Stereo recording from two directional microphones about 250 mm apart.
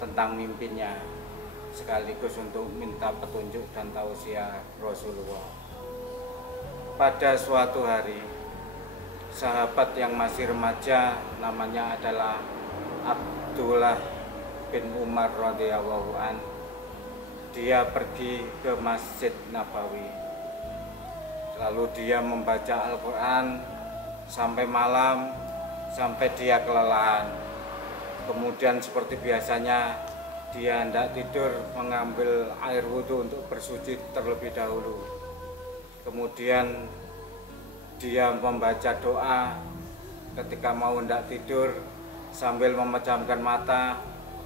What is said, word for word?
tentang mimpinya, sekaligus untuk minta petunjuk dan tausiah Rasulullah. Pada suatu hari, sahabat yang masih remaja namanya adalah Abdullah bin Umar radhiyallahu an, dia pergi ke Masjid Nabawi. Lalu dia membaca Al-Quran sampai malam, sampai dia kelelahan. Kemudian seperti biasanya dia hendak tidur, mengambil air wudhu untuk bersuci terlebih dahulu. Kemudian dia membaca doa ketika mau hendak tidur sambil memejamkan mata.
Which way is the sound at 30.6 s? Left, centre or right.
Centre.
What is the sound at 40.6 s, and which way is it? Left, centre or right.
Speech, centre.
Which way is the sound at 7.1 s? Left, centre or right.
Centre.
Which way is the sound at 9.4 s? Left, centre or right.
Centre.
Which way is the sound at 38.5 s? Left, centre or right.
Centre.